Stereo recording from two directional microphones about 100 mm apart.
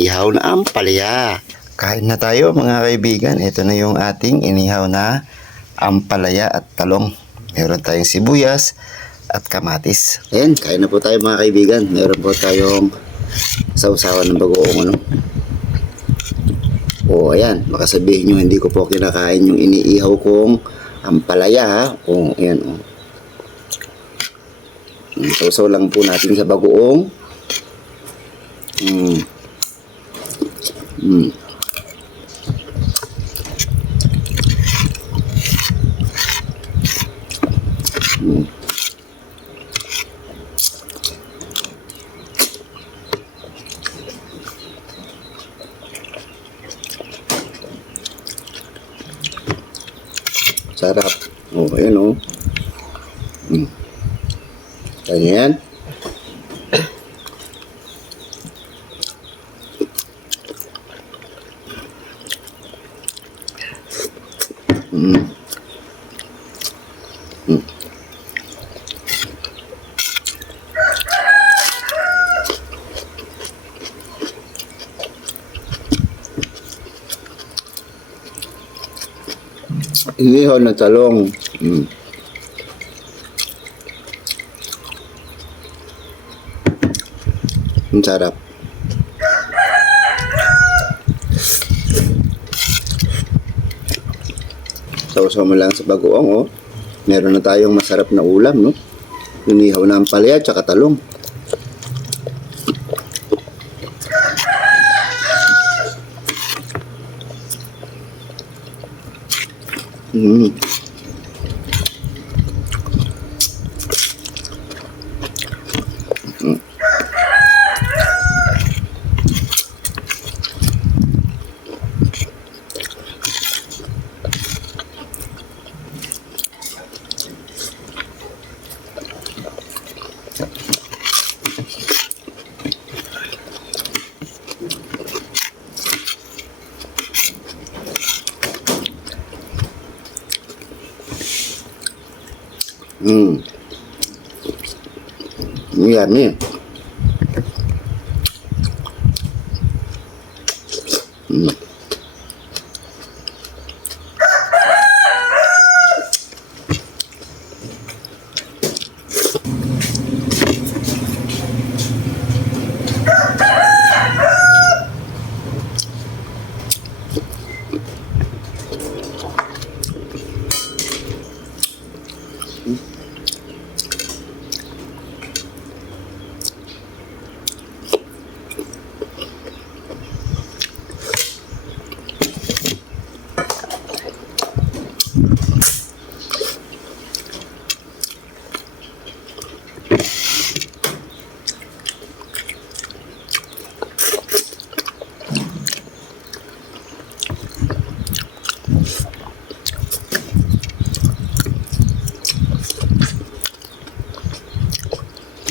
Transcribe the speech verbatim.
ihaw na ampalaya. Kain na tayo mga kaibigan. Ito na yung ating inihaw na ampalaya at talong. Meron tayong sibuyas at kamatis. Ayan, kain na po tayo mga kaibigan. Meron po tayong sausawan ng bagoong ano. O ayan, makasabihin nyo hindi ko po kinakain yung iniihaw kong ampalaya ha. O ayan o. Sausaw lang po natin sa bagoong. Mm. Mm. Mm. Sarap. Oh, ayan oh. Mm. Ayan. Mm. Mm. Inihaw na talong. Mm. Ang sarap. Sausaw mo lang sa bagoong oh. Meron na tayong masarap na ulam no. Inihaw na ampalaya at saka talong. Mm. Mm. Mm. Yummy. Mm.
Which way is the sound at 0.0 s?
5° right (ahead or behind).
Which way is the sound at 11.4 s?
45° left (ahead or behind).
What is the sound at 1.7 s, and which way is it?
Speech, 15° left (ahead or behind).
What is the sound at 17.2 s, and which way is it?
Speech, 40° right (ahead or behind).